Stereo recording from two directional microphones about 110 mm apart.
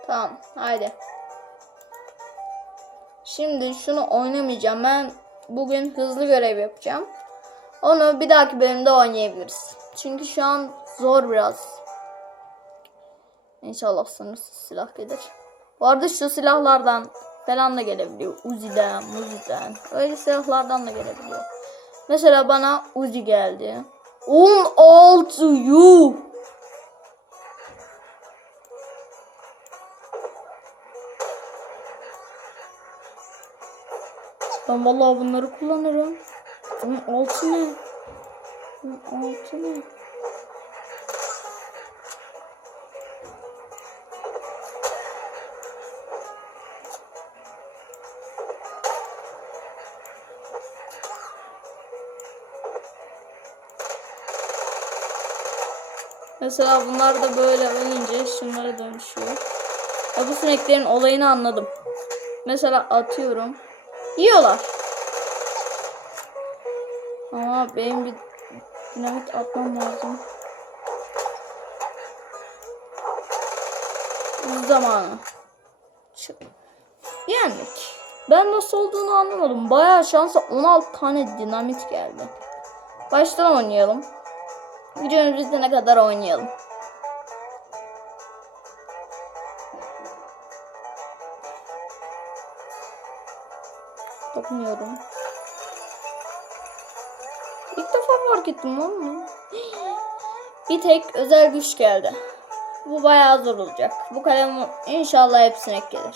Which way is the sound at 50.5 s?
20° left (ahead or behind).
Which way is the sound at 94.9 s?
20° left (ahead or behind).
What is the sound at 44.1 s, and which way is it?
Music, 20° left (ahead or behind).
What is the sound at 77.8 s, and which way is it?
Speech, 65° right (ahead or behind).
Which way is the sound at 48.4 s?
20° left (ahead or behind).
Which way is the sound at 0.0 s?
45° right (ahead or behind).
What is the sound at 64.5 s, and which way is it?
Sewing machine, 20° left (ahead or behind).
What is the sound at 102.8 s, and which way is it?
A woman's voice, 80° right.